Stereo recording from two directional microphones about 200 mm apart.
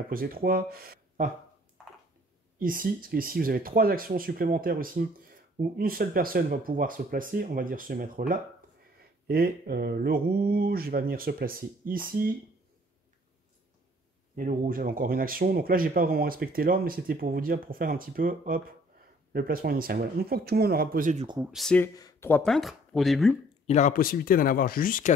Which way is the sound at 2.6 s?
45° right (ahead or behind).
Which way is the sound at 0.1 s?
45° right (ahead or behind).